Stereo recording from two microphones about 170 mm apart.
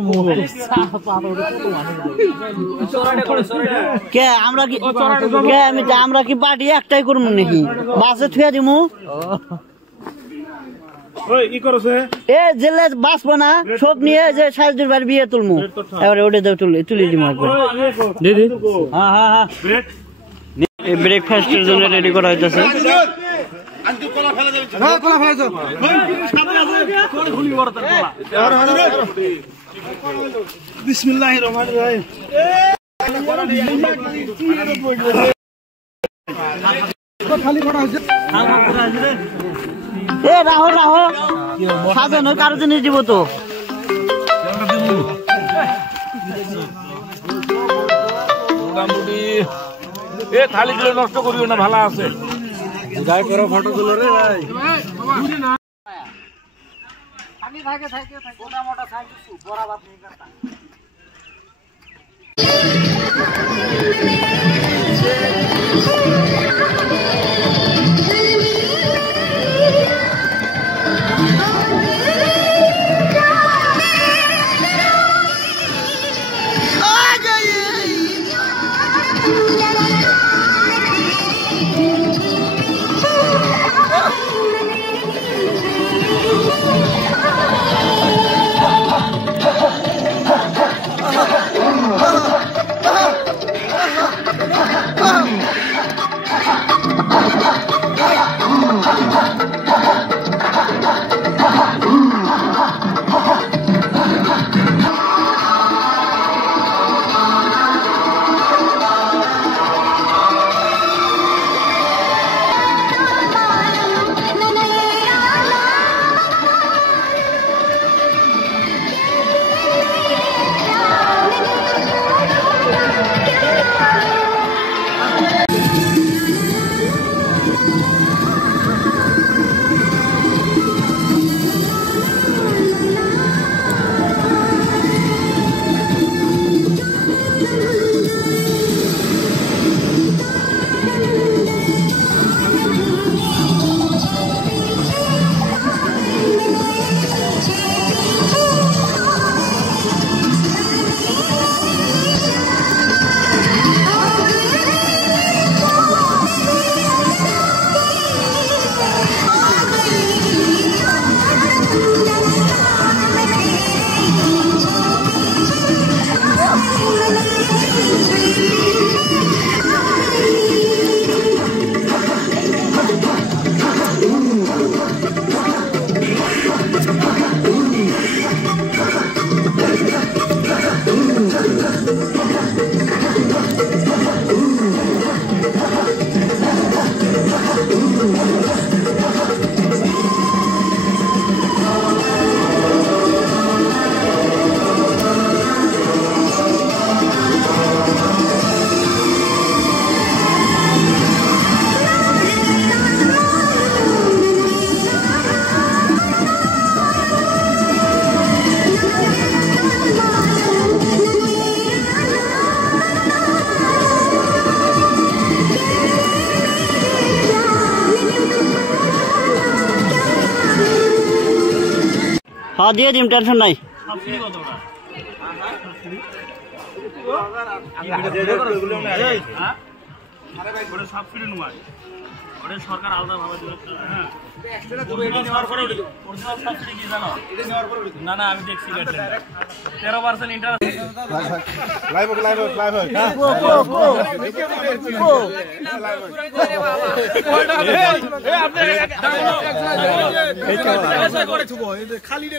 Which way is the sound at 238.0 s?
25° right (ahead or behind).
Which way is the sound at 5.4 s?
40° right (ahead or behind).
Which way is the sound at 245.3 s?
Centre (ahead or behind).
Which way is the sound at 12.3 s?
50° right (ahead or behind).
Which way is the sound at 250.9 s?
10° right (ahead or behind).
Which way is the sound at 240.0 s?
5° right (ahead or behind).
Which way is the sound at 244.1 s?
15° right (ahead or behind).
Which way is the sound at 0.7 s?
45° right (ahead or behind).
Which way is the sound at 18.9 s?
35° right (ahead or behind).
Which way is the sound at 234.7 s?
30° left (ahead or behind).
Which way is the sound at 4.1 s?
35° right (ahead or behind).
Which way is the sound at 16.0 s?
50° right (ahead or behind).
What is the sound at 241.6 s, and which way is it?
Speech, 50° right (ahead or behind).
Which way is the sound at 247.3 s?
5° right (ahead or behind).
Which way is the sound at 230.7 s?
20° right (ahead or behind).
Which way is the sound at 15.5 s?
25° right (ahead or behind).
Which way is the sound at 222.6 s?
30° left (ahead or behind).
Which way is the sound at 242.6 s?
20° right (ahead or behind).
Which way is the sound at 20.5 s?
5° left (ahead or behind).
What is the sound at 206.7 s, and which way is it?
Music, 15° right (ahead or behind).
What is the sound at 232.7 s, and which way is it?
A man's voice, 15° left (ahead or behind).